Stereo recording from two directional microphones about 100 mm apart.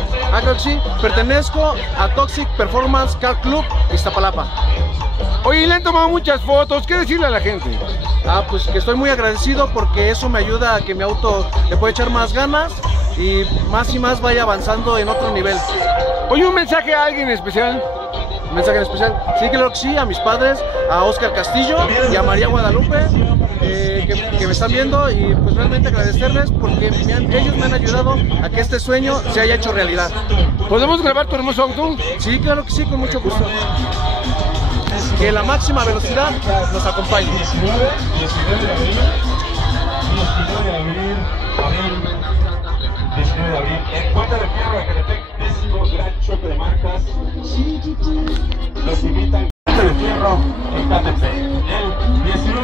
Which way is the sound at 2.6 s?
15° right (ahead or behind).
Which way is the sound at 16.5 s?
30° left (ahead or behind).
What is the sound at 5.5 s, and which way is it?
Speech, 35° left (ahead or behind).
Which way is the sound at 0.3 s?
15° right (ahead or behind).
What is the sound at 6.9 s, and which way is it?
Speech, 35° left (ahead or behind).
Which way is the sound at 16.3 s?
10° left (ahead or behind).